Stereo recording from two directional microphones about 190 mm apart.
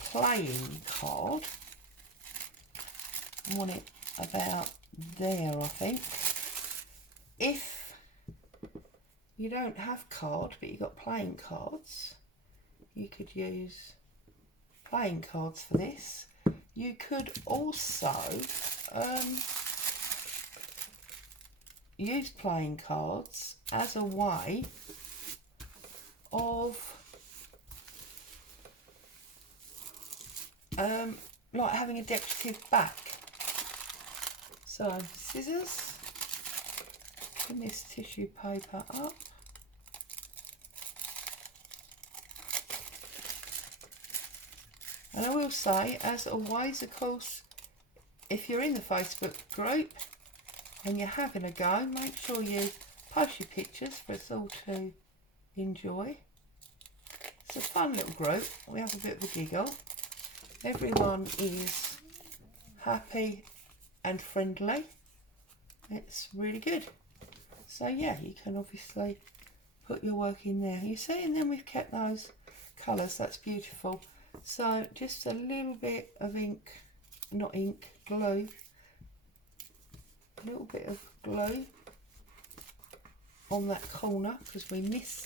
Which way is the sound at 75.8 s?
30° left (ahead or behind).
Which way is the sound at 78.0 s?
35° left (ahead or behind).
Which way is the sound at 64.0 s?
40° left (ahead or behind).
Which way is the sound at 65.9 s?
40° left (ahead or behind).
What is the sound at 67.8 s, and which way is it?
Speech, 35° left (ahead or behind).